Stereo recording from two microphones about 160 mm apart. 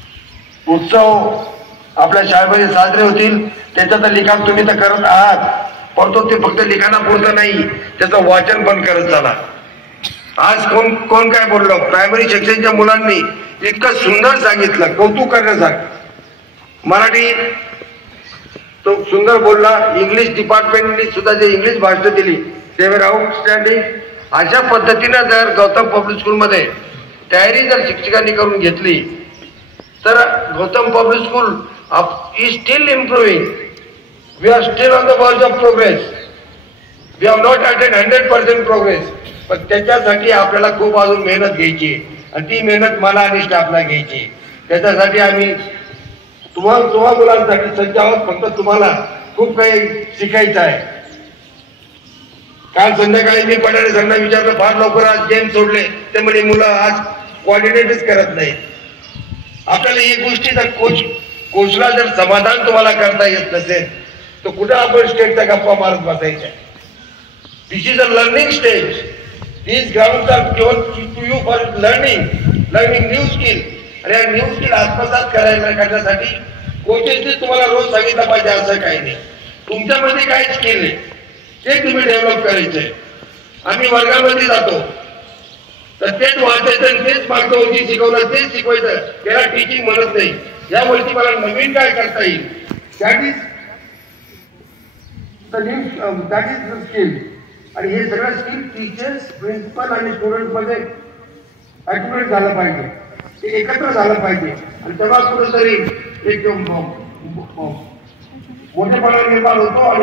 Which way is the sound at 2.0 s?
40° left (ahead or behind).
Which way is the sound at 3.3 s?
30° left (ahead or behind).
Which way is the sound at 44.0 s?
35° left (ahead or behind).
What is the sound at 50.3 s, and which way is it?
A man's voice, 15° right (ahead or behind).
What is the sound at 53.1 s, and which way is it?
A man's voice, 50° left (ahead or behind).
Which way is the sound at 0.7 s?
50° left (ahead or behind).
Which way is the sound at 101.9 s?
20° right (ahead or behind).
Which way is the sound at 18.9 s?
20° right (ahead or behind).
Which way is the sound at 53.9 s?
90° left.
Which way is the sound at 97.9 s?
20° right (ahead or behind).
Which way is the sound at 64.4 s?
15° right (ahead or behind).